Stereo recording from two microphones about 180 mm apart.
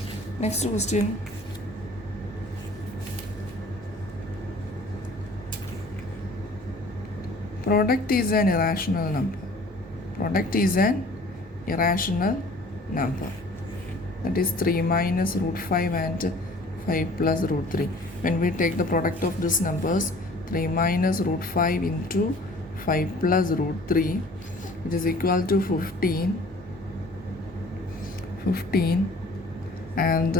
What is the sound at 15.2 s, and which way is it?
Speech, 55° left (ahead or behind).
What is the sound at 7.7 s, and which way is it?
A woman's voice, 55° left (ahead or behind).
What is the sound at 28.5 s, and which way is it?
Speech, 55° left (ahead or behind).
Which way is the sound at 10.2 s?
55° left (ahead or behind).